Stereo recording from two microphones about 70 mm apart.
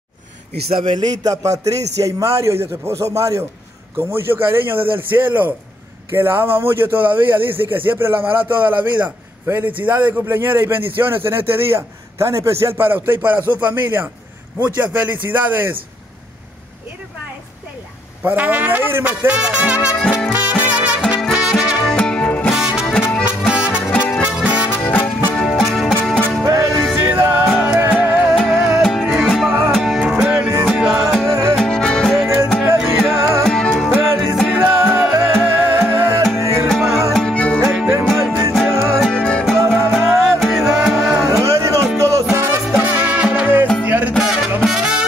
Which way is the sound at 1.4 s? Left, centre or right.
Right.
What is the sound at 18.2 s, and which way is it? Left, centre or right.
Speech, right.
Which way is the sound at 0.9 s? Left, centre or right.
Right.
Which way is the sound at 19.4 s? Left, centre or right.
Centre.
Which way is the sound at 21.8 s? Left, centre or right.
Centre.